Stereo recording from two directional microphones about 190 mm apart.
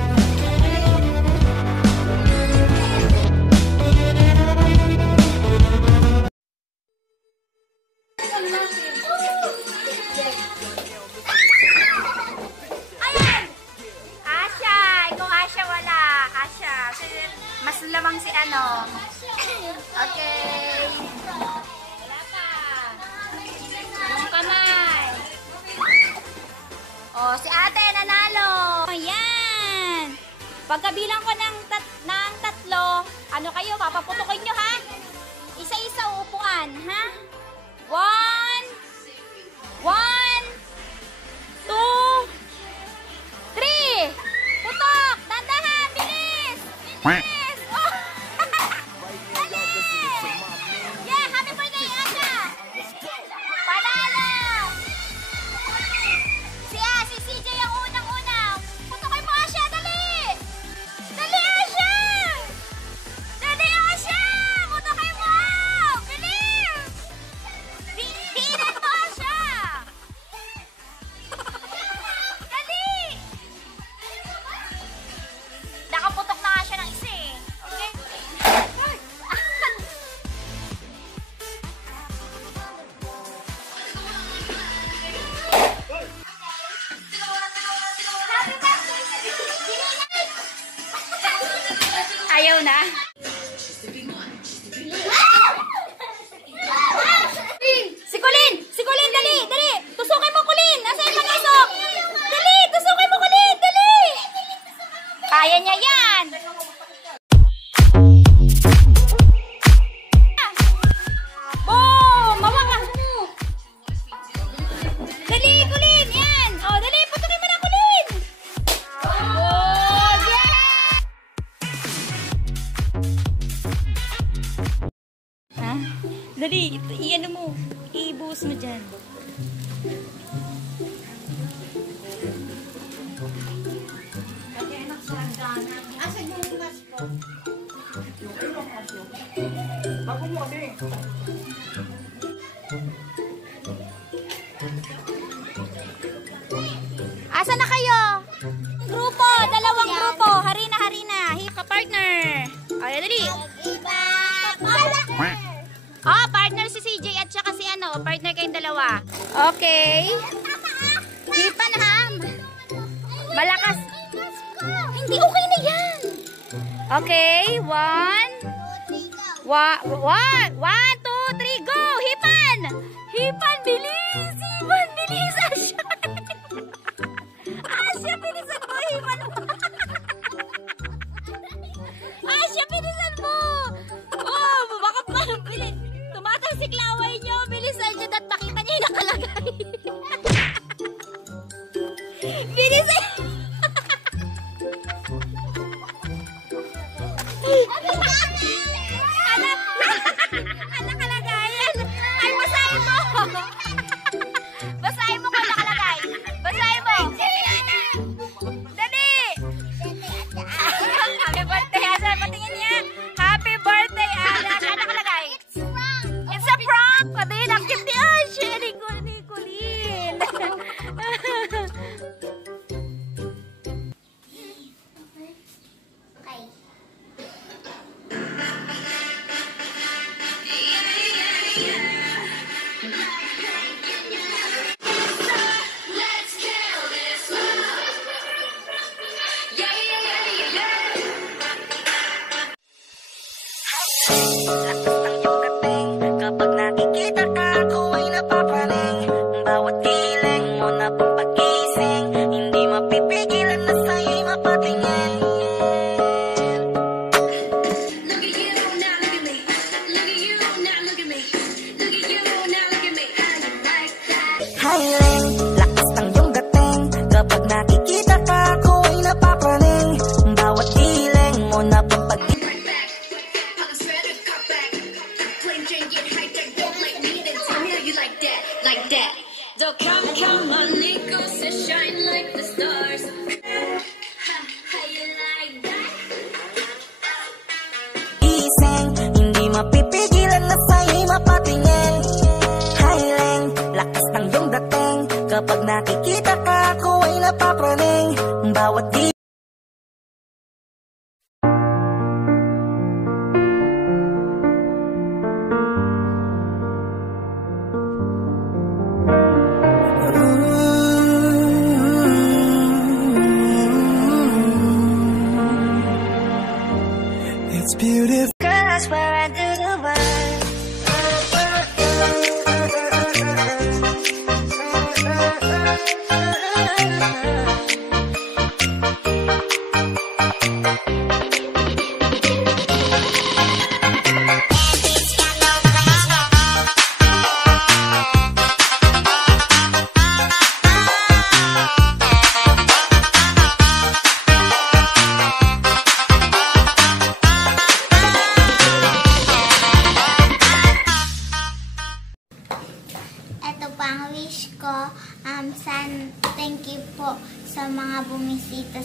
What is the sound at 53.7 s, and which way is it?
Music, 5° left (ahead or behind).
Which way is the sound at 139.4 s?
Centre (ahead or behind).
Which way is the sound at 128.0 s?
10° left (ahead or behind).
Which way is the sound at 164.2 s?
15° right (ahead or behind).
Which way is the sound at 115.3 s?
25° left (ahead or behind).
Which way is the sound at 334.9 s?
Centre (ahead or behind).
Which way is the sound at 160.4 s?
10° right (ahead or behind).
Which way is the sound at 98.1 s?
5° left (ahead or behind).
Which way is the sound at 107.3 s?
Centre (ahead or behind).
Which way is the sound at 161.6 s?
20° left (ahead or behind).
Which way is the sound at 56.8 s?
5° left (ahead or behind).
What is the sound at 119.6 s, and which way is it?
Music, 25° left (ahead or behind).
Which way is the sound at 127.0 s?
5° left (ahead or behind).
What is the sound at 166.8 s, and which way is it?
Speech, 5° left (ahead or behind).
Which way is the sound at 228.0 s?
45° left (ahead or behind).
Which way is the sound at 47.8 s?
Centre (ahead or behind).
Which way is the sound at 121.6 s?
Centre (ahead or behind).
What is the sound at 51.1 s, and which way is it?
Children playing, centre (ahead or behind).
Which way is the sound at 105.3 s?
Centre (ahead or behind).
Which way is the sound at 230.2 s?
50° left (ahead or behind).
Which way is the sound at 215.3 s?
5° left (ahead or behind).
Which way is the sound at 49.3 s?
Centre (ahead or behind).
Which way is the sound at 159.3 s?
15° left (ahead or behind).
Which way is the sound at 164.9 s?
20° left (ahead or behind).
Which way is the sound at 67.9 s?
5° left (ahead or behind).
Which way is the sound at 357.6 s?
Centre (ahead or behind).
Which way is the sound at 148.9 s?
20° left (ahead or behind).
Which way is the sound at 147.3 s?
Centre (ahead or behind).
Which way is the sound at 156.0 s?
5° right (ahead or behind).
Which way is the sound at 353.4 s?
Centre (ahead or behind).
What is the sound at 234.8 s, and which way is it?
Music, 10° right (ahead or behind).